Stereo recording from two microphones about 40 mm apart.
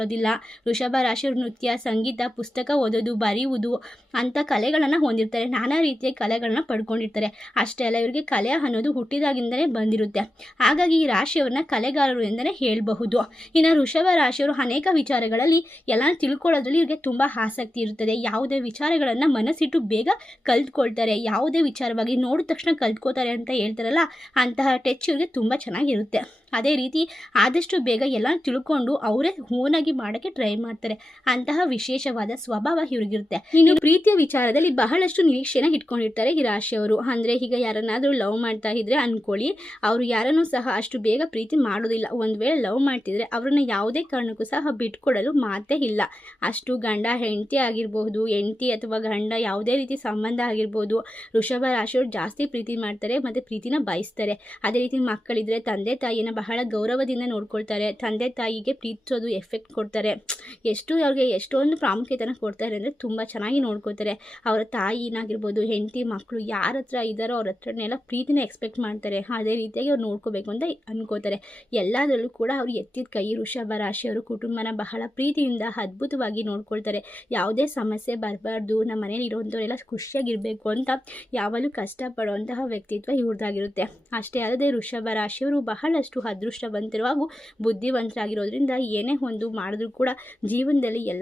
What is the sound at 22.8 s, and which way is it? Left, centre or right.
A woman's voice, centre.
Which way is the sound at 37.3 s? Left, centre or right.
Centre.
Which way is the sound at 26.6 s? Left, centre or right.
Centre.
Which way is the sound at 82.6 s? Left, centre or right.
Left.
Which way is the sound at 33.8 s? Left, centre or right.
Left.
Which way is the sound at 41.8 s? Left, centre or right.
Left.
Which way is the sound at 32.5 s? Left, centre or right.
Centre.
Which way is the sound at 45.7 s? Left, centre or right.
Left.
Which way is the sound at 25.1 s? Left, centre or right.
Left.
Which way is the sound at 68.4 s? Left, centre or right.
Left.